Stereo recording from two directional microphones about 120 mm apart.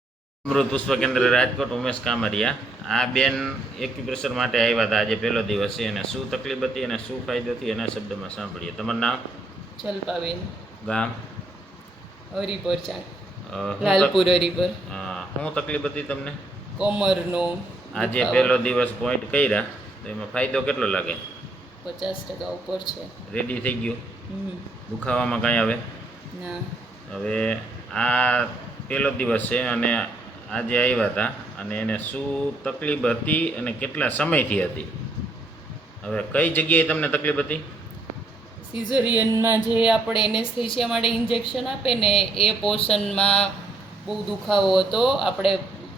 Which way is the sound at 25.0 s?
10° left (ahead or behind).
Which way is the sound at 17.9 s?
10° left (ahead or behind).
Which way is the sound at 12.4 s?
5° right (ahead or behind).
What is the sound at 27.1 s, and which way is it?
A man's voice, 10° left (ahead or behind).